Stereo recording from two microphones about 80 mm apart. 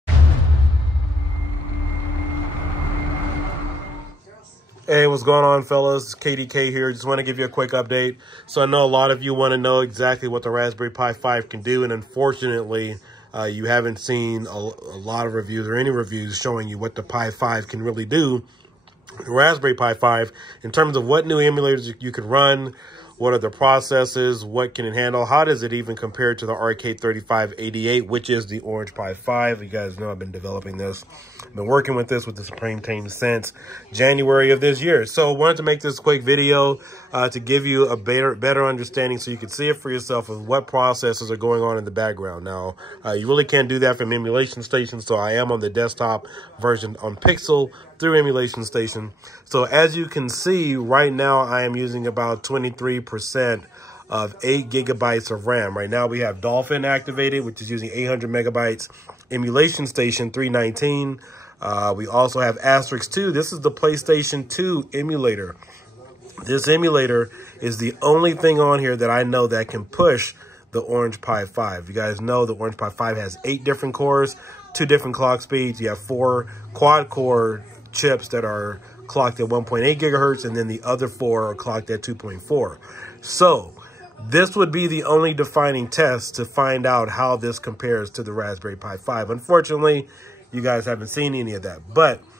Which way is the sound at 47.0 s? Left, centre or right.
Right.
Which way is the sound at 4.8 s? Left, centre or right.
Right.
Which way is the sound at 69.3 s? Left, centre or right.
Right.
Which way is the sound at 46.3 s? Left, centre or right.
Right.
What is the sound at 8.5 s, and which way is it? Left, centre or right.
Speech, right.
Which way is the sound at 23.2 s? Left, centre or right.
Right.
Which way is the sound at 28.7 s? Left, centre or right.
Right.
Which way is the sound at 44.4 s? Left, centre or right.
Right.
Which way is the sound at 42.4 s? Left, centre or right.
Right.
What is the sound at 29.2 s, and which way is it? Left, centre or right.
Speech, centre.